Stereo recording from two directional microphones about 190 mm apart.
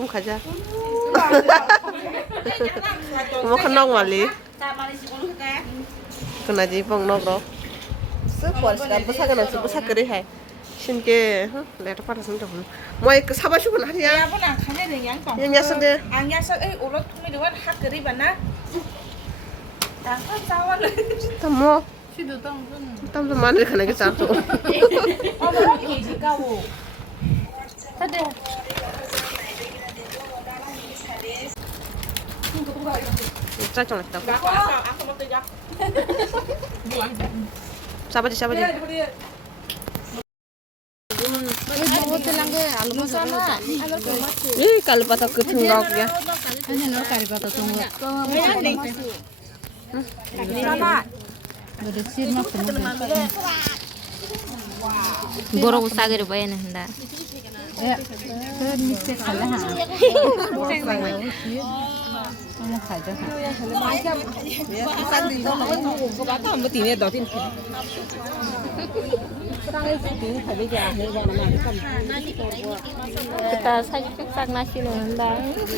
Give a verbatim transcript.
가자. 뭐 큰놈 말리? 그나지 뻥너로. 스포 스타브 사가는 스포 사그리 해. 신게 레터 받아서 좀. 뭐 이거 사바시고 하냐? 야, 뭐랑 가면은 양동. 양야서데. 양야서 에 오로 통미도 와 학그리 봤나? 당선 싸워는. tammo. 시도 당선. 당선 많이 가는 게 싸도. 어, 뭐 계지 가고. 다들. 짜증 났다. 아까 먹자. 사바지 사바지. Eh, kalau patah ketunggak ya. Hanya no kali patah tunggak. Borong sagar bayar nanda. Ya, ini sekali ha. Kamu saja. Bukan mesti ni dah tin. Kita saja fiksak nasi nanda.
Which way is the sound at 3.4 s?
5° right (ahead or behind).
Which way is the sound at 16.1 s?
45° left (ahead or behind).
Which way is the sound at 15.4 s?
10° left (ahead or behind).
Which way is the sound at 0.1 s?
5° right (ahead or behind).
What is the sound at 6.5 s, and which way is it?
A woman's voice, centre (ahead or behind).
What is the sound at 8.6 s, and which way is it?
Speech, 25° right (ahead or behind).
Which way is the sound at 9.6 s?
Centre (ahead or behind).